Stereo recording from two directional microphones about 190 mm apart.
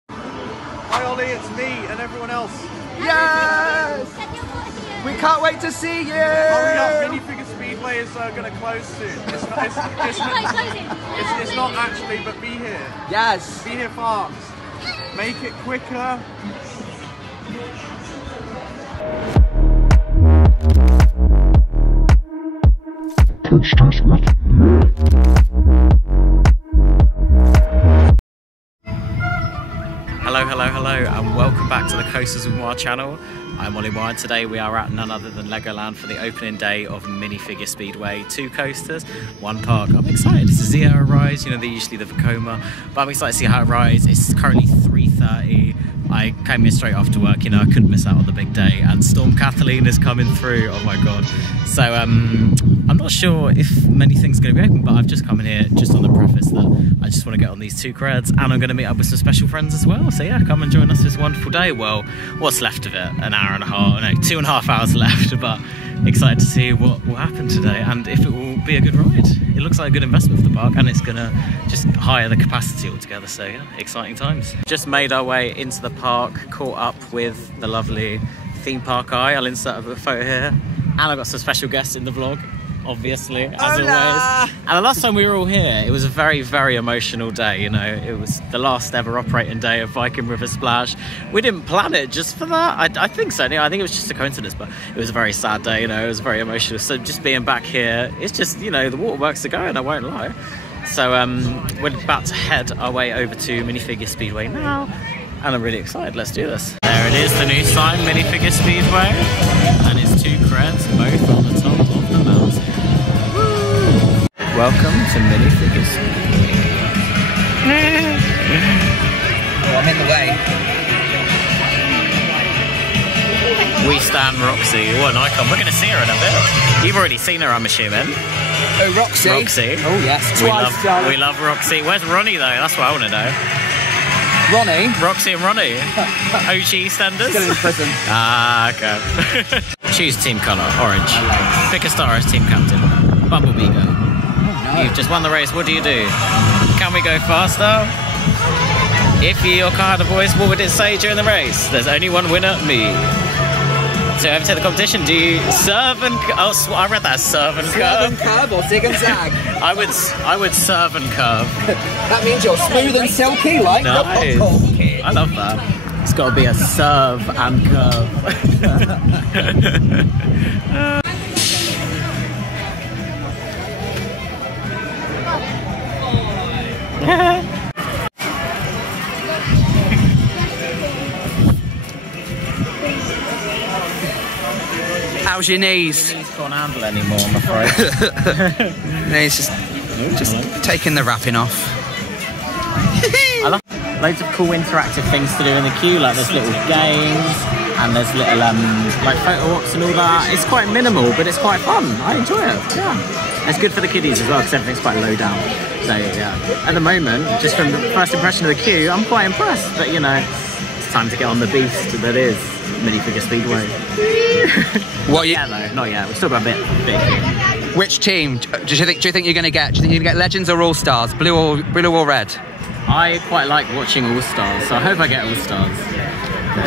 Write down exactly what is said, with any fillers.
Hi Ollie, it's me and everyone else. Yes! We can't wait to see you! Hurry up, Minifigure Speedway is uh, going to close soon. It's not, it's, it's, not, it's, it's not actually, but be here. Yes! Be here fast. Make it quicker. Hello, hello, hello, and welcome back to the Coasters with Moir channel. I'm Ollie Moir, and today we are at none other than Legoland for the opening day of Minifigure Speedway. Two coasters, one park. I'm excited. It's a Zero rides, you know, they're usually the Vekoma, but I'm excited to see how it rides. It's currently three thirty. I came here straight after work, you know, I couldn't miss out on the big day, and Storm Kathleen is coming through, oh my god. So um, I'm not sure if many things are going to be open, but I've just come in here just on the preface that I just want to get on these two creds, and I'm going to meet up with some special friends as well. So yeah, come and join us this wonderful day. Well, what's left of it? An hour and a half, no, two and a half hours left, but excited to see what will happen today and if it will be a good ride. It looks like a good investment for the park, and it's going to just higher the capacity altogether, so yeah, exciting times. Just made our way into the park, caught up with the lovely theme park eye. I'll insert a photo here. And I've got some special guests in the vlog, obviously, as Hola. always. And the last time we were all here, it was a very, very emotional day, you know. It was the last ever operating day of Viking River Splash. We didn't plan it just for that. I, I think so. I think it was just a coincidence, but it was a very sad day, you know. It was very emotional. So just being back here, it's just, you know, the waterworks are going, I won't lie. So um, we're about to head our way over to Minifigure Speedway now. And I'm really excited. Let's do this. There it is, the new sign, Minifigure Speedway. And it's two creds, both on the top of the mountain. Woo! Welcome to Minifigure Speedway. Oh, I'm in the way. We stand Roxy. What an icon. We're going to see her in a bit. You've already seen her, I'm assuming. Oh, Roxy? Roxy. Oh, yes. We Twice, love, we love Roxy. Where's Ronnie, though? That's what I want to know. Ronnie? Roxy and Ronnie. O G standards? Still in prison. Ah, okay. Choose team colour, orange. Pick a star as team captain. Bumblebee go. Oh, no. You've just won the race, what do you do? Can we go faster? If you're your car had a voice, what would it say during the race? There's only one winner, me. So over to the competition, do you serve and... Oh, I read that, serve and curve. Serve and curve or zig and zag? I would I would serve and curve. That means you're smooth and silky, like nice. the I love that. It's got to be a serve and curve. How's your knees? Knees can't handle anymore, I'm afraid. No, it's just, just taking the wrapping off. I love loads of cool interactive things to do in the queue, like there's little games and there's little um like photo ops and all that. It's quite minimal, but it's quite fun. I enjoy it. Yeah, it's good for the kiddies as well because everything's quite low down. So yeah, at the moment, just from the first impression of the queue, I'm quite impressed. But you know, it's time to get on the beast that is Minifigure Speedway. What you? Yeah, though, not yet. We've still got a bit. bit Which team do you think? Do you think you're going to get? Do you think you're going to get Legends or All Stars? Blue or blue or red? I quite like watching All Stars, so I hope I get All Stars.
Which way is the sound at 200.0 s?
20° right (ahead or behind).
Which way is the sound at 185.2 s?
10° right (ahead or behind).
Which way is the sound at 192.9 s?
Centre (ahead or behind).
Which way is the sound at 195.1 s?
25° right (ahead or behind).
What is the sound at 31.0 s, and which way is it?
Music, centre (ahead or behind).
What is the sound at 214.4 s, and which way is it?
Speech, 15° right (ahead or behind).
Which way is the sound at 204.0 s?
10° right (ahead or behind).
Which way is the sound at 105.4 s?
10° left (ahead or behind).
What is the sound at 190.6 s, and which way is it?
Speech, centre (ahead or behind).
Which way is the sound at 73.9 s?
5° left (ahead or behind).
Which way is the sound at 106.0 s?
Centre (ahead or behind).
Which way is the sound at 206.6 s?
20° right (ahead or behind).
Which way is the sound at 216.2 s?
15° right (ahead or behind).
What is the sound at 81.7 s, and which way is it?
Speech, 30° right (ahead or behind).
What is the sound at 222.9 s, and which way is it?
Speech, 20° right (ahead or behind).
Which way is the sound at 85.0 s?
30° right (ahead or behind).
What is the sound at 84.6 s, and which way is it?
Speech, 10° right (ahead or behind).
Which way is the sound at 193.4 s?
15° right (ahead or behind).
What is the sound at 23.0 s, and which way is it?
Music, centre (ahead or behind).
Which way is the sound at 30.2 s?
5° left (ahead or behind).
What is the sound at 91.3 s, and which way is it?
Speech, 5° left (ahead or behind).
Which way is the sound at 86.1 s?
Centre (ahead or behind).